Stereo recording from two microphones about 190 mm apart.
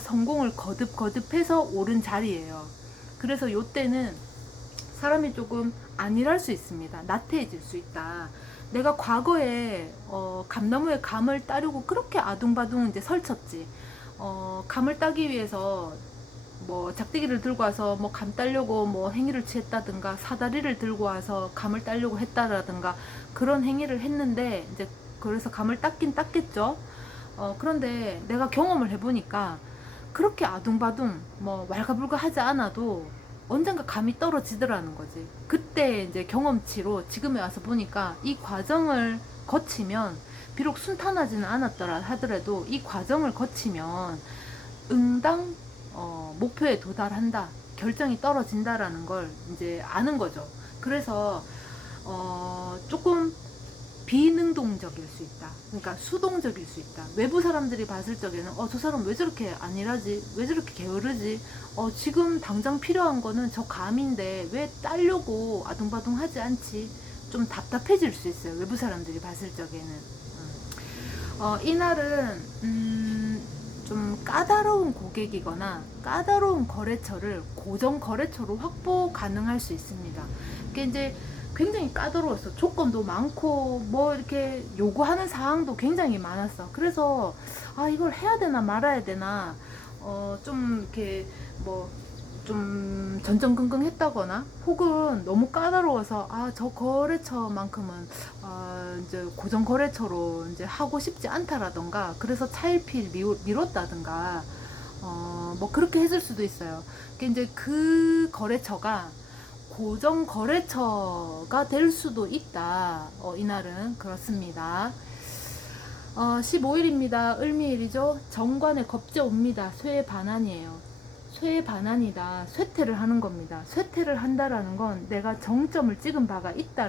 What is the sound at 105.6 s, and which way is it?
Music, 20° right (ahead or behind).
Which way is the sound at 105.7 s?
10° right (ahead or behind).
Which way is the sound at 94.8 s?
15° left (ahead or behind).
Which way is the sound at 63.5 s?
Centre (ahead or behind).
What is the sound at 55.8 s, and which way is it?
Speech, centre (ahead or behind).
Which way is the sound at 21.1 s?
Centre (ahead or behind).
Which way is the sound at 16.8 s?
Centre (ahead or behind).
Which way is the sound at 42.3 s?
Centre (ahead or behind).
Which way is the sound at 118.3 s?
25° left (ahead or behind).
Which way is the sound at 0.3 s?
Centre (ahead or behind).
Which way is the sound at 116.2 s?
15° left (ahead or behind).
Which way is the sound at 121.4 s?
30° left (ahead or behind).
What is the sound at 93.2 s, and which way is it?
Speech, 15° right (ahead or behind).